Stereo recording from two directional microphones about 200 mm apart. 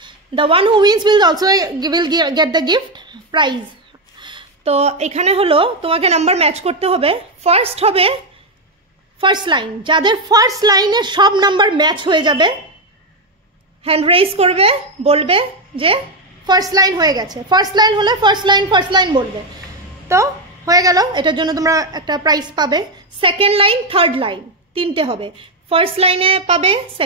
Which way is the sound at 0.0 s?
25° right (ahead or behind).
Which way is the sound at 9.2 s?
20° right (ahead or behind).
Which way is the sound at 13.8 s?
30° right (ahead or behind).